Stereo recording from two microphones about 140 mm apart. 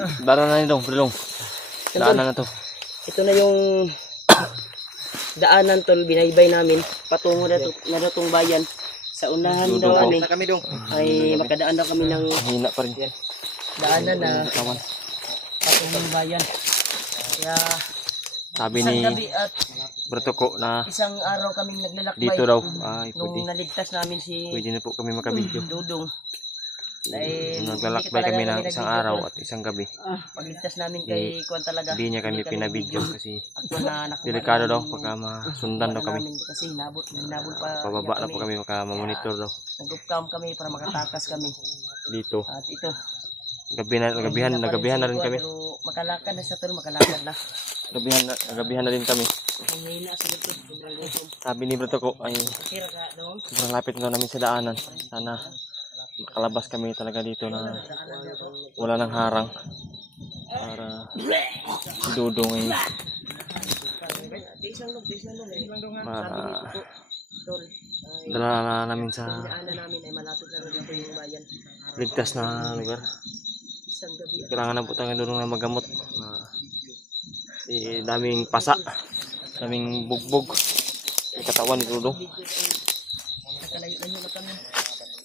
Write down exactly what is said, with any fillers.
Daanan na nito, Brilong. Daanan na to. Ito na yung daanan tol, binaybay namin patungo na, na itong bayan. Sa unahan daw kami, kami ay makadaan daw kami ng hina pa rin. Daanan na patungo ng bayan. Kaya sabi ni Bertoko na isang araw kaming naglalakbay dito daw. Ay, nung naligtas namin si pwede na po kami makabidyo. Dudong. Dahil naglalakbay kami ng isang araw at isang gabi. Ah, pagligtas namin kay Kuan talaga. Hindi niya kami pinabidyo kasi delikado daw pagka masundan daw kami. Kasi nabot, nabot pa. Pababa na po kami maka mamonitor daw. Nag-upcam kami para makatakas kami dito. At ito. Gabi na, gabihan, nagabihan na rin kami. Pero makalakad na sa tol, makalakad na. Gabihan na, gabihan na rin kami. Sabi ni Bertoko ay sobrang lapit na namin sa daanan. Sana makalabas kami talaga dito na wala nang harang para si Dudong ay ma dala na namin sa ligtas na lugar. Kailangan na po tayo Dudong na magamot. Si daming pasa, daming bugbog sa katawan ni Dudong.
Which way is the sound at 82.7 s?
50° left (ahead or behind).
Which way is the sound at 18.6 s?
10° left (ahead or behind).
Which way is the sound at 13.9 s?
90° right.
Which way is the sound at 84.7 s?
10° left (ahead or behind).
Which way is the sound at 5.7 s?
90° left.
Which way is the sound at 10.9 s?
85° left.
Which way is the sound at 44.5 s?
15° left (ahead or behind).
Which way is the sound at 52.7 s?
50° right (ahead or behind).